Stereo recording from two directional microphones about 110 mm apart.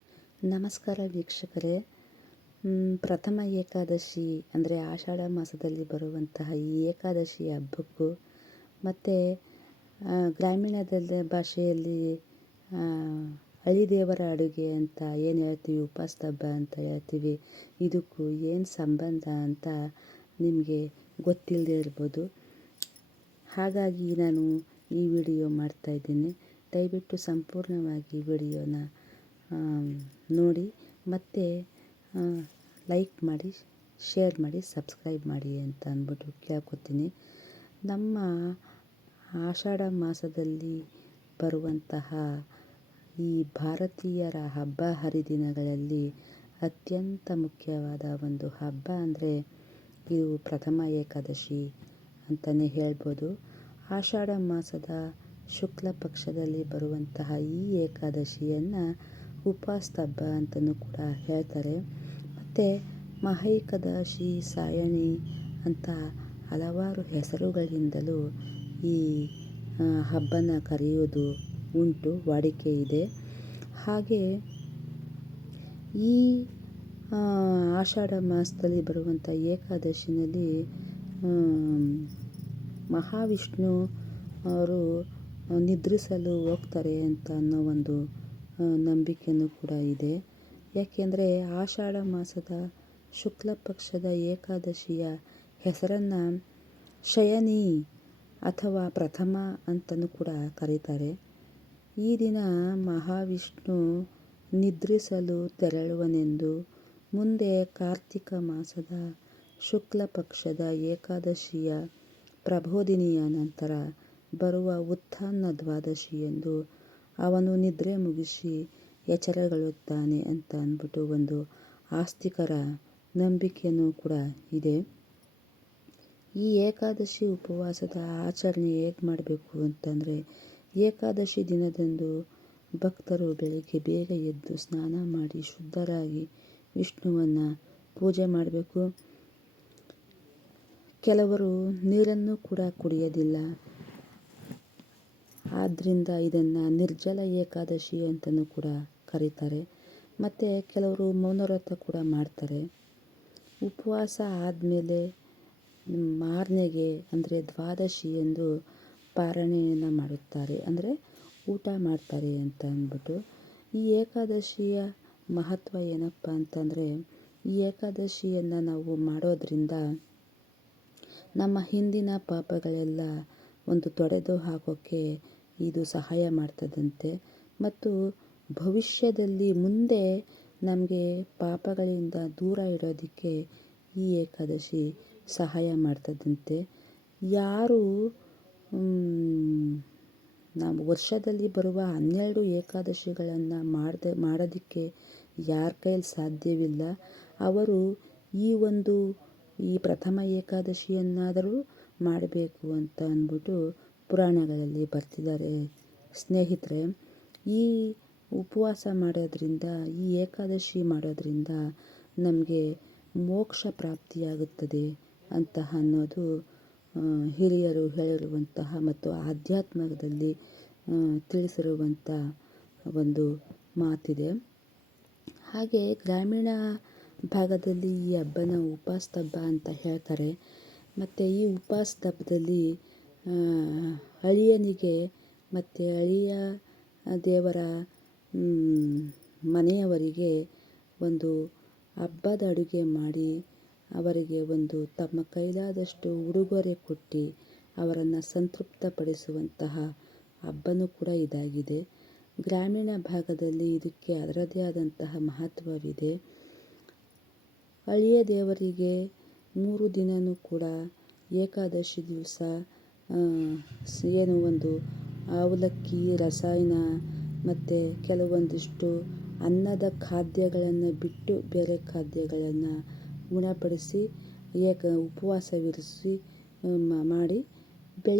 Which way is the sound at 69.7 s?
30° left (ahead or behind).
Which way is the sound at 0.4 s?
30° left (ahead or behind).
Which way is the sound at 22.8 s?
25° left (ahead or behind).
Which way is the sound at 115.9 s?
30° left (ahead or behind).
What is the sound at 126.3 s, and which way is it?
Speech, 30° left (ahead or behind).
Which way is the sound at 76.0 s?
30° left (ahead or behind).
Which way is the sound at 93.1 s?
25° left (ahead or behind).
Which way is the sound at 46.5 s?
30° left (ahead or behind).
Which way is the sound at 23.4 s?
30° left (ahead or behind).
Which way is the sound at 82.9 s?
30° left (ahead or behind).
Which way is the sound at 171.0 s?
30° left (ahead or behind).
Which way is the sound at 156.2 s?
35° left (ahead or behind).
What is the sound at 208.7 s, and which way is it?
Speech, 30° left (ahead or behind).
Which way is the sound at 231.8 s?
35° left (ahead or behind).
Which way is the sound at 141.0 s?
30° left (ahead or behind).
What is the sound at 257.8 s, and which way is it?
A woman's voice, 35° left (ahead or behind).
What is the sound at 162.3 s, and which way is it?
A woman's voice, 35° left (ahead or behind).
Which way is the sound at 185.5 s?
35° left (ahead or behind).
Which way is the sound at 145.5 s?
35° left (ahead or behind).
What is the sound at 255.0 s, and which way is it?
A woman's voice, 35° left (ahead or behind).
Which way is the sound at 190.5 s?
30° left (ahead or behind).